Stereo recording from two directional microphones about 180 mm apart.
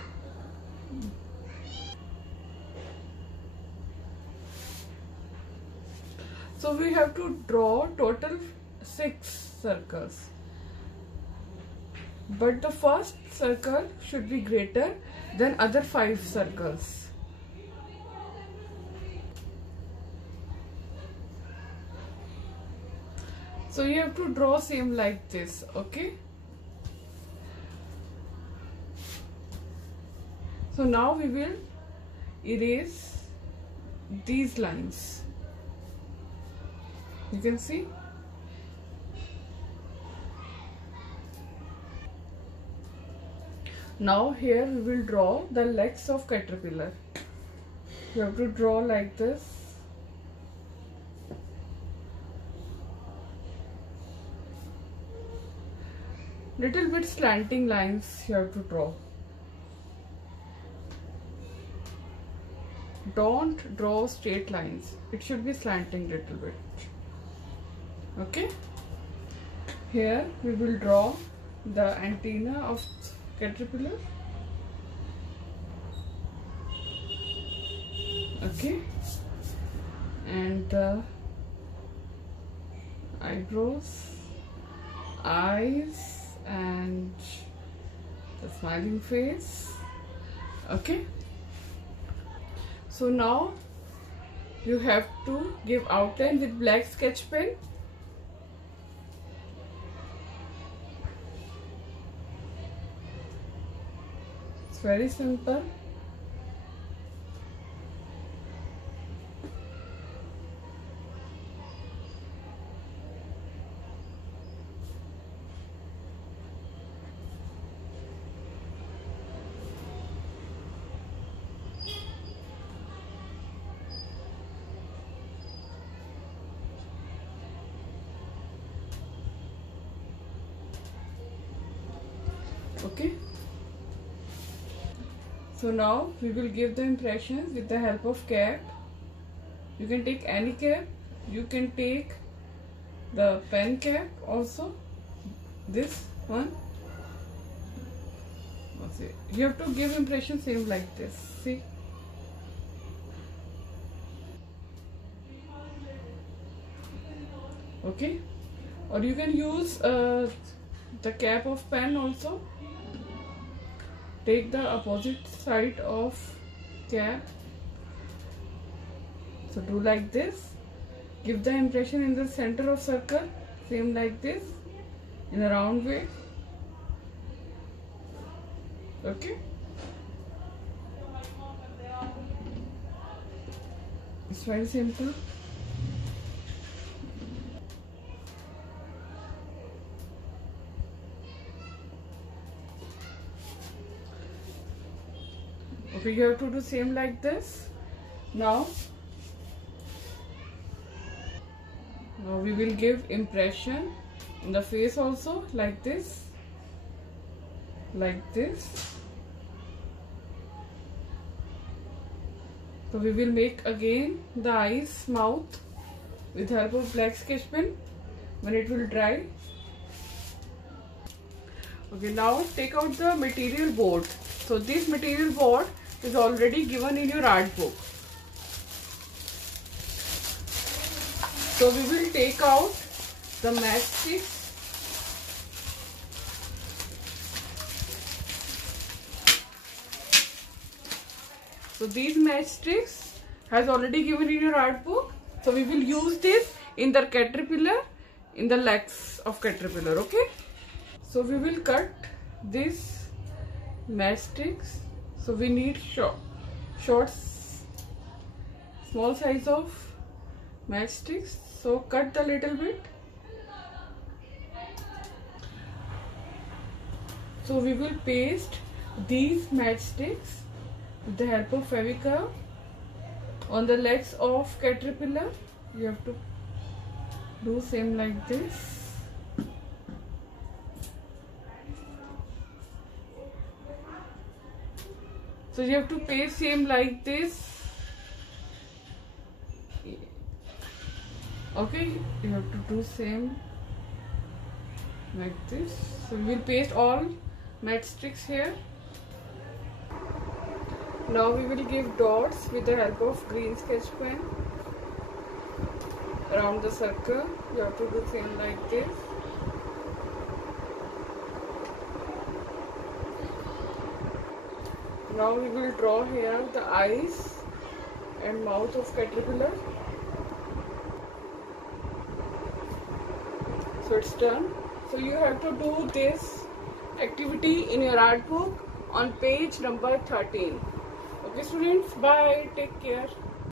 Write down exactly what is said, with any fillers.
So we have to draw total six circles, but the first circle should be greater than other five circles. So you have to draw same like this, okay? So now we will erase these lines. You can see. Now here we will draw the legs of caterpillar. You have to draw like this. Little bit slanting lines you have to draw. Don't draw straight lines. It should be slanting little bit. Okay. Here we will draw the antenna of caterpillar. Okay. And the eyebrows, eyes, and the smiling face. Okay. So now you have to give outline with black sketch pen. It's very simple. Okay. So now we will give the impressions with the help of cap. You can take any cap. You can take the pen cap also. This one. You have to give impression same like this. See. Okay. Or you can use uh, the cap of pen also. Take the opposite side of cap. So do like this. Give the impression in the center of circle. Same like this. In a round way. Okay. It's very simple. Okay, you have to do same like this. Now, now we will give impression in the face also, like this, like this. So we will make again the eyes, mouth with help of black sketch pen when it will dry. Okay, now take out the material board. So this material board is already given in your art book. So we will take out the matchsticks. So these matchsticks has already given in your art book. So we will use this in the caterpillar, in the legs of caterpillar. Okay. So we will cut this matchsticks. So we need short, short, small size of matchsticks. So cut the little bit. So we will paste these matchsticks with the help of Fevicurve on the legs of caterpillar. You have to do same like this. So you have to paste same like this. Okay, you have to do same like this. So we will paste all matchsticks here. Now we will give dots with the help of green sketch pen around the circle. You have to do same like this. Now we will draw here the eyes and mouth of caterpillar. So it's done. So you have to do this activity in your art book on page number thirteen. Okay students, bye, take care.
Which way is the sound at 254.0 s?
20° left (ahead or behind).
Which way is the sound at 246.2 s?
5° left (ahead or behind).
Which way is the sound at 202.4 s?
35° left (ahead or behind).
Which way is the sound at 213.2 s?
30° left (ahead or behind).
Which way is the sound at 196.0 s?
20° left (ahead or behind).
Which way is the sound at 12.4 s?
30° left (ahead or behind).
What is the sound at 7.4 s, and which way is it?
Speech, 25° left (ahead or behind).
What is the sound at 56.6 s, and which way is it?
A woman's voice, 25° left (ahead or behind).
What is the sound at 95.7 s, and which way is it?
A woman's voice, 25° left (ahead or behind).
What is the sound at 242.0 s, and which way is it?
A woman's voice, 10° left (ahead or behind).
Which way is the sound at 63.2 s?
25° left (ahead or behind).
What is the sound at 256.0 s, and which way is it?
A woman's voice, 25° left (ahead or behind).